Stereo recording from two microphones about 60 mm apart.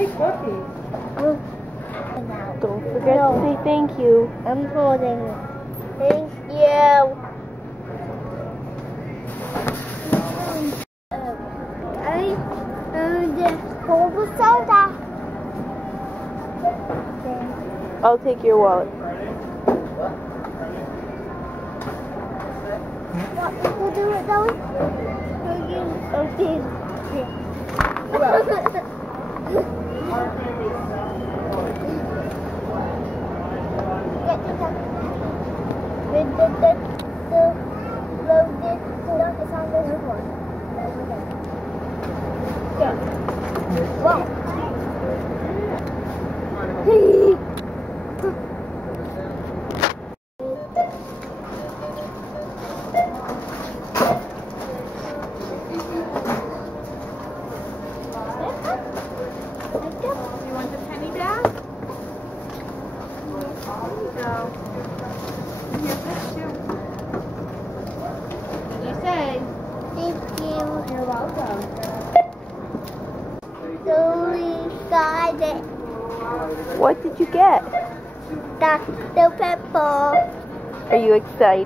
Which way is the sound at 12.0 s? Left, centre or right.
Centre.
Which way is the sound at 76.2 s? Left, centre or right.
Centre.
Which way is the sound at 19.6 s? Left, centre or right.
Left.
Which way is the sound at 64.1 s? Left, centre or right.
Left.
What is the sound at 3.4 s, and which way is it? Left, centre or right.
Speech, centre.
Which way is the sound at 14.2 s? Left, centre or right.
Centre.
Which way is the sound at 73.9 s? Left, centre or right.
Centre.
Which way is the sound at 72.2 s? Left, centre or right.
Left.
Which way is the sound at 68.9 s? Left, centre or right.
Centre.